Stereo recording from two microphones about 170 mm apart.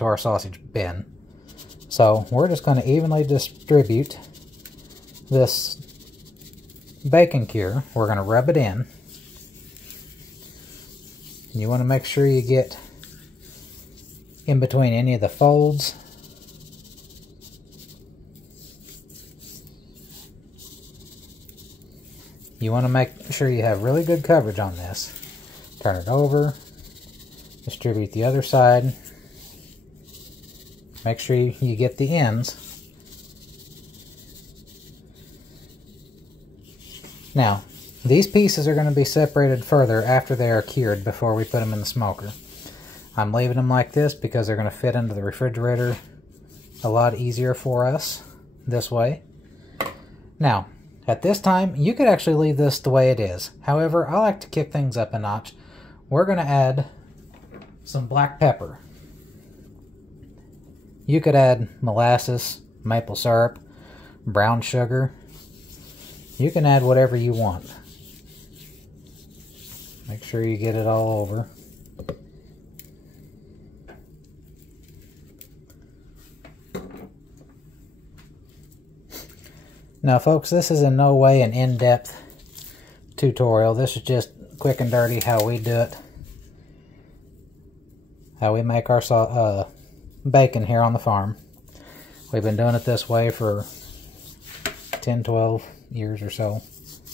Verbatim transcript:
to our sausage bin. So we're just going to evenly distribute this bacon cure. We're going to rub it in. And you want to make sure you get in between any of the folds. You want to make sure you have really good coverage on this. Turn it over. Distribute the other side. Make sure you get the ends. Now, these pieces are going to be separated further after they are cured before we put them in the smoker. I'm leaving them like this because they're going to fit into the refrigerator a lot easier for us this way. Now, at this time, you could actually leave this the way it is. However, I like to kick things up a notch. We're going to add some black pepper. You could add molasses, maple syrup, brown sugar. You can add whatever you want. Make sure you get it all over. Now folks, this is in no way an in-depth tutorial. This is just quick and dirty how we do it. How we make our uh, bacon here on the farm. We've been doing it this way for ten, twelve years or so.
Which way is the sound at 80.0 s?
40° left (ahead or behind).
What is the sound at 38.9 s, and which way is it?
Speech, 25° left (ahead or behind).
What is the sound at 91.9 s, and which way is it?
Speech, 5° left (ahead or behind).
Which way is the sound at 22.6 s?
10° left (ahead or behind).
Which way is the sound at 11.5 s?
20° left (ahead or behind).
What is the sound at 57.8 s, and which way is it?
Speech, 55° left (ahead or behind).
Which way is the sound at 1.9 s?
25° left (ahead or behind).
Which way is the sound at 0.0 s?
Centre (ahead or behind).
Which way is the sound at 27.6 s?
30° left (ahead or behind).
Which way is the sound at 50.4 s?
Centre (ahead or behind).